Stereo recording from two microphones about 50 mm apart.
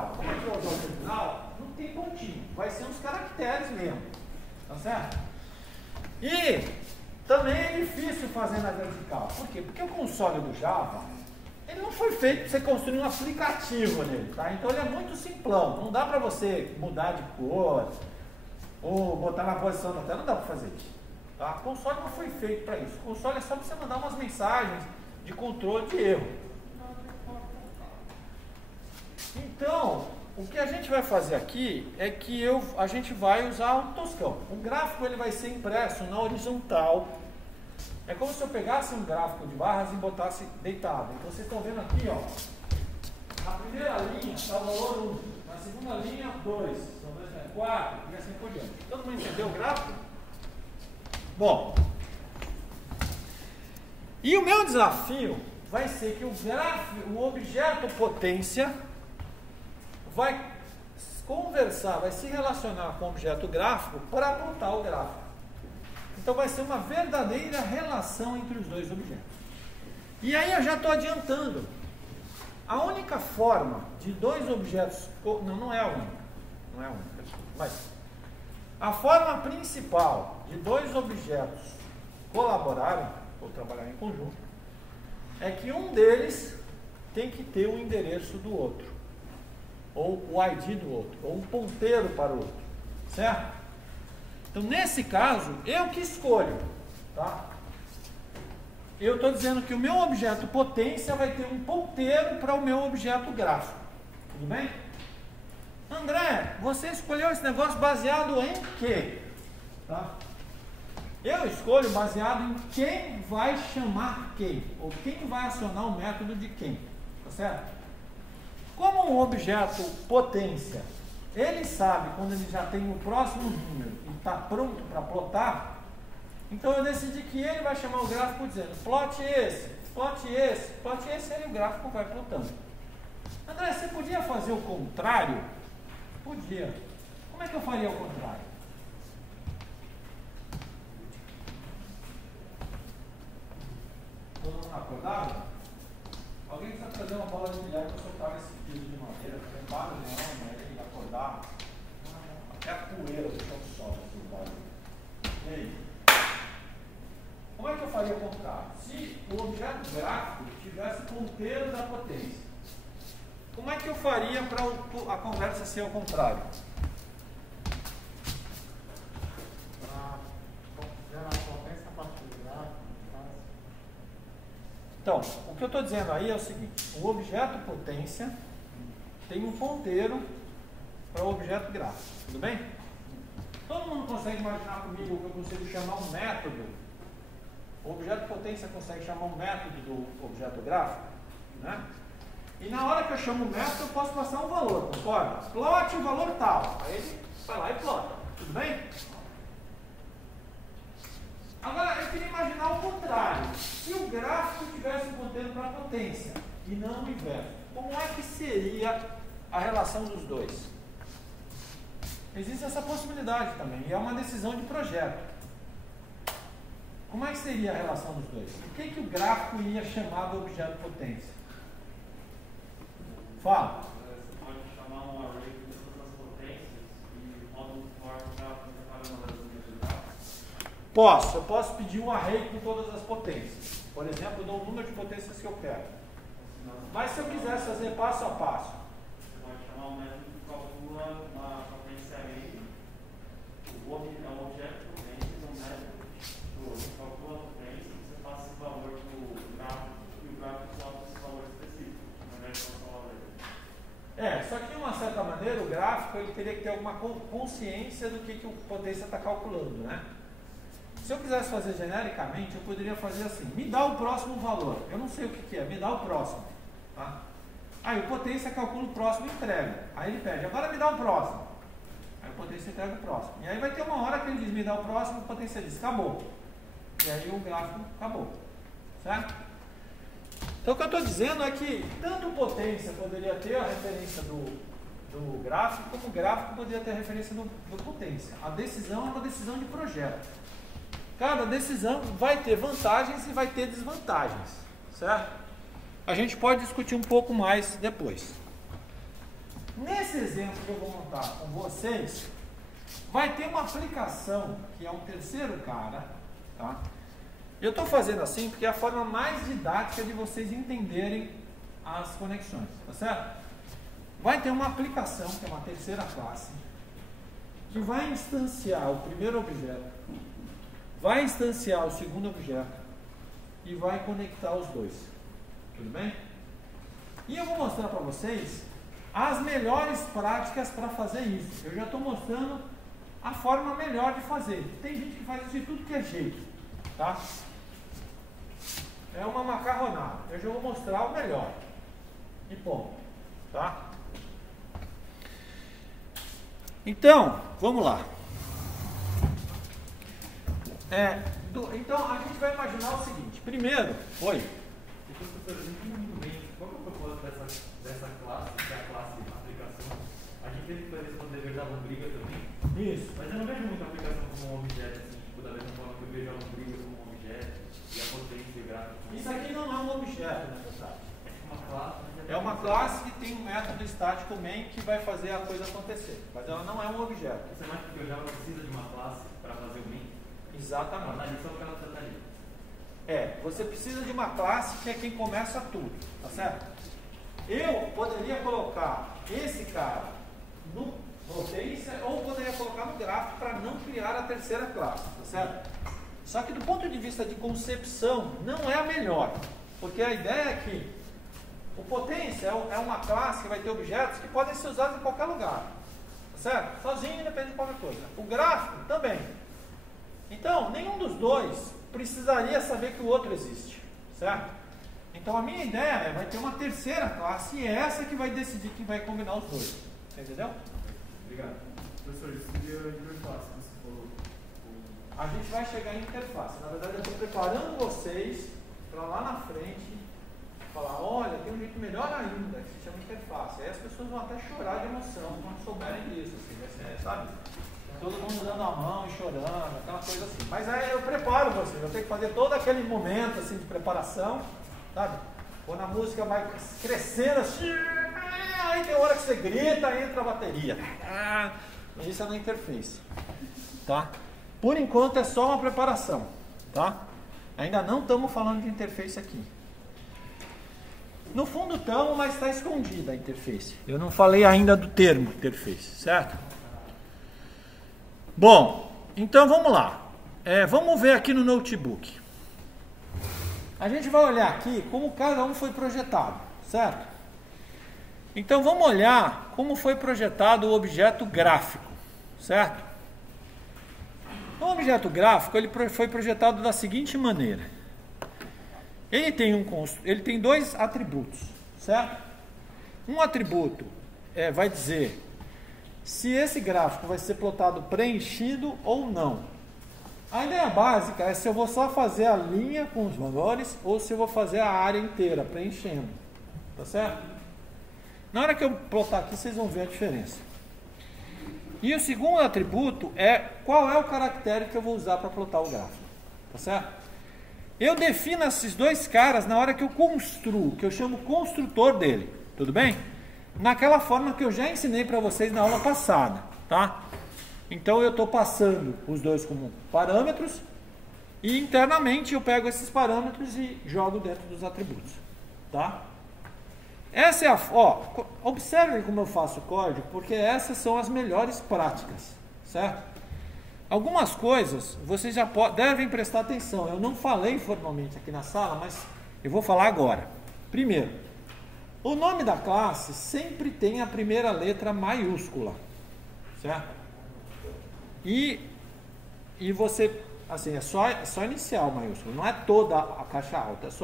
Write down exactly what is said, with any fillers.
Como é que é o jogo terminal? Não tem pontinho, vai ser uns caracteres mesmo, tá certo? E também é difícil fazer na vertical. Por quê? Porque o console do Java, ele não foi feito para você construir um aplicativo nele, tá? Então ele é muito simplão, não dá para você mudar de cor ou botar na posição da tela, não dá para fazer isso, tá? O console não foi feito para isso, o console é só para você mandar umas mensagens de controle de erro. Então, o que a gente vai fazer aqui é que eu, a gente vai usar um toscão. O gráfico ele vai ser impresso na horizontal. É como se eu pegasse um gráfico de barras e botasse deitado. Então vocês estão vendo aqui, ó, na primeira linha está o valor um, na segunda linha dois, são dois, quatro e assim por diante. Todo mundo entendeu o gráfico? Bom, e o meu desafio vai ser que o gráfico, o objeto potência vai conversar, vai se relacionar com o objeto gráfico para apontar o gráfico. Então vai ser uma verdadeira relação entre os dois objetos. E aí eu já estou adiantando. A única forma de dois objetos... Não, não é a única. Não é a única. Mas a forma principal de dois objetos colaborarem, ou trabalhar em conjunto, é que um deles tem que ter o endereço do outro, ou o I D do outro, ou um ponteiro para o outro, certo? Então, nesse caso, eu que escolho, tá? Eu estou dizendo que o meu objeto potência vai ter um ponteiro para o meu objeto gráfico, tudo bem? André, você escolheu esse negócio baseado em quê? Tá? Eu escolho baseado em quem vai chamar quem, ou quem vai acionar o método de quem, tá certo? Como um objeto potência, ele sabe quando ele já tem o próximo número e está pronto para plotar, então eu decidi que ele vai chamar o gráfico dizendo plot esse, plot esse, plot esse, e o gráfico vai plotando. André, você podia fazer o contrário? Podia. Como é que eu faria o contrário? Todo mundo acordado? Alguém precisa trazer uma bola de bilhar para soltar esse fio de madeira, tem barulho não, né? Ele acordar. Até a poeira do chão sobe esse barulho. E aí? Como é que eu faria o contrário? Se o objeto gráfico tivesse ponteiro da potência, como é que eu faria para a conversa ser ao contrário? Então, o que eu estou dizendo aí é o seguinte: o objeto potência tem um ponteiro para o objeto gráfico, tudo bem? Todo mundo consegue imaginar comigo que eu consigo chamar um método? O objeto potência consegue chamar um método do objeto gráfico, né? E na hora que eu chamo o método, eu posso passar um valor, concorda? Plote o valor tal. Aí ele vai lá e plota, tudo bem? Agora, eu queria imaginar o contrário. Se o gráfico tivesse um ponteiro para a potência e não o inverso, como é que seria a relação dos dois? Existe essa possibilidade também, e é uma decisão de projeto. Como é que seria a relação dos dois? O que, que o gráfico iria chamar do objeto potência? Fala. Você pode chamar um array de todas as potências e o módulo for para apresentar uma das linhas de gráfico? Posso. Eu posso pedir um array com todas as potências. Por exemplo, eu dou o número de potências que eu quero. Mas se eu quisesse fazer passo a passo? Você pode chamar um método que calcula uma potência array. O objeto é um objeto potência, um método que calcula a potência, você passa esse valor para o gráfico e o gráfico solta esse valor específico. É, só que de uma certa maneira o gráfico ele teria que ter alguma consciência do que, que o potência está calculando, né? Se eu quisesse fazer genericamente, eu poderia fazer assim: me dá o próximo valor. Eu não sei o que, que é, me dá o próximo. Tá? Aí o potência calcula o próximo e entrega. Aí ele pede, agora me dá o próximo. Aí o potência entrega o próximo. E aí vai ter uma hora que ele diz, me dá o próximo, o potência diz, acabou. E aí o gráfico acabou. Certo? Então o que eu estou dizendo é que tanto potência poderia ter a referência do, do gráfico, como o gráfico poderia ter a referência do, do potência. A decisão é uma decisão de projeto. Cada decisão vai ter vantagens e vai ter desvantagens. certo? A gente pode discutir um pouco mais depois. Nesse exemplo que eu vou montar com vocês, vai ter uma aplicação que é um terceiro cara, tá? Eu estou fazendo assim porque é a forma mais didática de vocês entenderem as conexões, tá certo? Vai ter uma aplicação, que é uma terceira classe, que vai instanciar o primeiro objeto, vai instanciar o segundo objeto e vai conectar os dois. Tudo bem? E eu vou mostrar para vocês as melhores práticas para fazer isso. Eu já estou mostrando a forma melhor de fazer. Tem gente que faz isso de tudo que é jeito, tá? É uma macarronada. Eu já vou mostrar o melhor. E bom, tá? Então, vamos lá. É, do, então, a gente vai imaginar o seguinte. Primeiro, oi. Qual que é o propósito dessa, dessa classe, que é a classe aplicação? A gente teve que fazer isso no dever da lombriga também. Isso. Mas eu não vejo muita aplicação como um objeto, assim, tipo, da mesma forma que eu vejo a lombriga como um objeto e a potência gráfica. Isso aqui não é um objeto, na verdade. É tipo uma classe. É uma classe que tem um método estático main que vai fazer a coisa acontecer, mas ela não é um objeto. Você mais porque o Java precisa de uma classe para fazer o main? Exatamente. Ela só porque ela está ali. É, você precisa de uma classe que é quem começa tudo, tá certo? Eu poderia colocar esse cara no potência ou poderia colocar no gráfico para não criar a terceira classe, tá certo? Só que do ponto de vista de concepção não é a melhor, porque a ideia é que o potência é uma classe que vai ter objetos que podem ser usados em qualquer lugar, tá certo? Sozinho, depende de qualquer coisa. O gráfico também. Então, nenhum dos dois precisaria saber que o outro existe, certo? Então a minha ideia é, vai ter uma terceira classe e é essa que vai decidir quem vai combinar os dois. Entendeu? Obrigado. Professor, isso seria a interface que você falou. A gente vai chegar em interface. Na verdade, eu estou preparando vocês para lá na frente falar, olha, tem um jeito melhor ainda, que se chama interface. Aí as pessoas vão até chorar de emoção quando souberem disso, assim, vai ser, sabe? Todo mundo dando a mão e chorando, aquela coisa assim. Mas aí eu preparo vocês, eu tenho que fazer todo aquele momento assim de preparação, sabe? Quando a música vai crescendo assim, aí tem hora que você grita, entra a bateria. Isso é na interface, tá? Por enquanto é só uma preparação, tá? Ainda não estamos falando de interface aqui. No fundo estamos, mas está escondida a interface. Eu não falei ainda do termo interface, certo? Bom, então vamos lá. É, vamos ver aqui no notebook. A gente vai olhar aqui como cada um foi projetado, certo? Então vamos olhar como foi projetado o objeto gráfico, certo? O objeto gráfico ele foi projetado da seguinte maneira. Ele tem, um, ele tem dois atributos, certo? Um atributo é, vai dizer se esse gráfico vai ser plotado preenchido ou não. A ideia básica é se eu vou só fazer a linha com os valores ou se eu vou fazer a área inteira preenchendo, tá certo? Na hora que eu plotar aqui, vocês vão ver a diferença. E o segundo atributo é qual é o caractere que eu vou usar para plotar o gráfico, tá certo? Eu defino esses dois caras na hora que eu construo, que eu chamo construtor dele, tudo bem? Naquela forma que eu já ensinei para vocês na aula passada, tá? Então eu estou passando os dois como parâmetros e internamente eu pego esses parâmetros e jogo dentro dos atributos, tá? Essa é a, ó, observem como eu faço o código, porque essas são as melhores práticas, certo? Algumas coisas vocês já devem prestar atenção. Eu não falei formalmente aqui na sala, mas eu vou falar agora. Primeiro, o nome da classe sempre tem a primeira letra maiúscula, certo? E, e você, assim, é só, é só inicial maiúsculo, não é toda a caixa alta, é só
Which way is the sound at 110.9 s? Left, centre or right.
Centre.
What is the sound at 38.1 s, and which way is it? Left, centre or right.
A woman's voice, centre.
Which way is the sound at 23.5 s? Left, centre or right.
Centre.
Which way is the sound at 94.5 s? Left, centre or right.
Centre.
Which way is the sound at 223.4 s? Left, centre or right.
Centre.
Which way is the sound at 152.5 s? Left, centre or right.
Centre.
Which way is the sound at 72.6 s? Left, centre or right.
Centre.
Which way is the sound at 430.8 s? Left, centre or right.
Centre.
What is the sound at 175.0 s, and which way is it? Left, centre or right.
Speech, centre.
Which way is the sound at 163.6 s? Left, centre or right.
Centre.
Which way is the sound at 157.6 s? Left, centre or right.
Centre.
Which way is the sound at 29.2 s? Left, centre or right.
Centre.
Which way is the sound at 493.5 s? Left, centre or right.
Centre.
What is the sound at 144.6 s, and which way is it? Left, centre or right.
Speech, centre.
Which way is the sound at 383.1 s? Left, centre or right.
Centre.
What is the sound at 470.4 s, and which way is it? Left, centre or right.
A woman's voice, centre.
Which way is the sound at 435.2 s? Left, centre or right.
Centre.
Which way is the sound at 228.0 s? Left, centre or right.
Centre.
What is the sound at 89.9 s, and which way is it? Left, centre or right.
Speech, centre.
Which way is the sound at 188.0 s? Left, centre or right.
Centre.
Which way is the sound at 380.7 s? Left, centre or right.
Centre.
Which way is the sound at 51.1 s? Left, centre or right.
Centre.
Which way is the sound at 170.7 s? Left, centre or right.
Centre.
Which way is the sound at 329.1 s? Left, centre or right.
Centre.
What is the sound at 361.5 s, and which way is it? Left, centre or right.
A man's voice, centre.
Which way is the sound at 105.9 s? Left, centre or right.
Centre.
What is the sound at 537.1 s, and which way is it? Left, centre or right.
Speech, centre.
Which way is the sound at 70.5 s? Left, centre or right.
Centre.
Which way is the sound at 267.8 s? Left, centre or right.
Centre.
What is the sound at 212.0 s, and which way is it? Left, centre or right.
Speech, centre.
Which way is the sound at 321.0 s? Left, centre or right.
Centre.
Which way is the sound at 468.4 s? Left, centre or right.
Centre.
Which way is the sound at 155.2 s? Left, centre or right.
Centre.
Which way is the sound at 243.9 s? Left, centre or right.
Centre.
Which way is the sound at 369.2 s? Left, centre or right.
Centre.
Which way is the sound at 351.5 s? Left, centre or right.
Centre.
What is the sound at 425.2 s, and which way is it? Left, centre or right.
A man's voice, centre.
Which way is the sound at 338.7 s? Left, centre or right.
Centre.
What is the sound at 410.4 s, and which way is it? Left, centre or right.
A man's voice, centre.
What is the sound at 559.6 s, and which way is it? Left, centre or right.
A man's voice, centre.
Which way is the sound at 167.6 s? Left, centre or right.
Centre.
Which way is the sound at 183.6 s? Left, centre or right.
Centre.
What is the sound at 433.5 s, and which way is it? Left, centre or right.
A man's voice, centre.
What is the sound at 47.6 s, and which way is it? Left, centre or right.
Speech, centre.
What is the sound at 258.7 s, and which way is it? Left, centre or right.
Speech, centre.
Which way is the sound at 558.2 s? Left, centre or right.
Centre.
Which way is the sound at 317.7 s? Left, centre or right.
Centre.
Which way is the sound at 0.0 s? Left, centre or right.
Centre.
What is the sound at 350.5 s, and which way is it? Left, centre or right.
Music, centre.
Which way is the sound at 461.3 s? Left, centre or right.
Centre.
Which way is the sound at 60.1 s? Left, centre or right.
Centre.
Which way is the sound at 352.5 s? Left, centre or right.
Centre.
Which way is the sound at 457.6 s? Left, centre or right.
Centre.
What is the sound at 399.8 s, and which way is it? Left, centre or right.
A man's voice, centre.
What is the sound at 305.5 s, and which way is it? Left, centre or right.
A man's voice, centre.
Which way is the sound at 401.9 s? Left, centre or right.
Centre.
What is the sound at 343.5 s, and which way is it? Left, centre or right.
Speech, centre.